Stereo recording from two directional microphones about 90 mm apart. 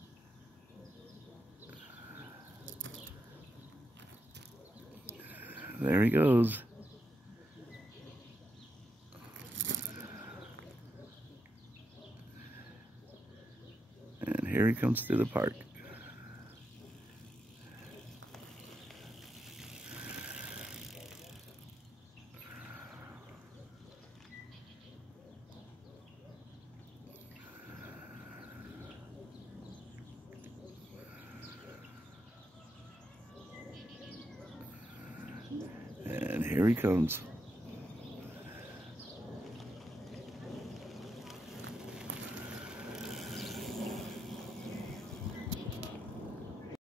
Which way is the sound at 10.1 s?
20° right (ahead or behind).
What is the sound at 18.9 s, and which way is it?
Vehicle, centre (ahead or behind).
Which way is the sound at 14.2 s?
20° right (ahead or behind).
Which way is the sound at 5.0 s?
20° right (ahead or behind).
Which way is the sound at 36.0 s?
20° right (ahead or behind).